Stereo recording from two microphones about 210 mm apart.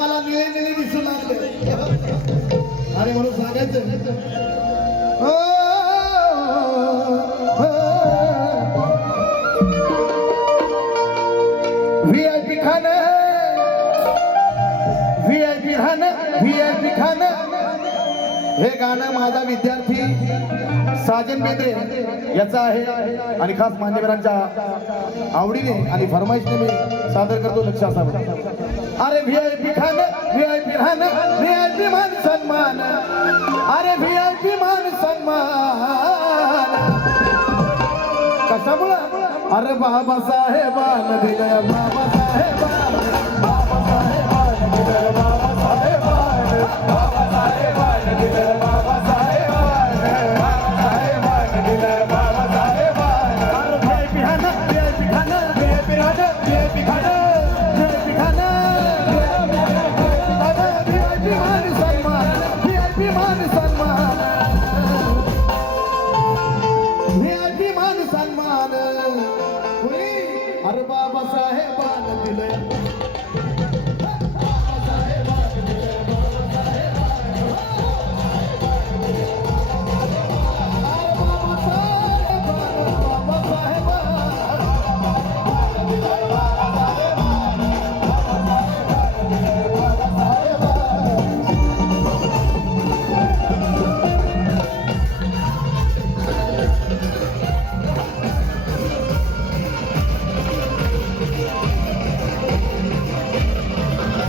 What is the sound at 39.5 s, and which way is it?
A man's voice, 15° left (ahead or behind).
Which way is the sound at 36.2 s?
20° left (ahead or behind).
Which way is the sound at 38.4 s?
15° left (ahead or behind).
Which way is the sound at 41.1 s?
15° left (ahead or behind).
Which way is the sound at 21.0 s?
15° left (ahead or behind).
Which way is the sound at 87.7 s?
30° left (ahead or behind).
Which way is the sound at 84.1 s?
35° left (ahead or behind).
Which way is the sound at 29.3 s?
15° left (ahead or behind).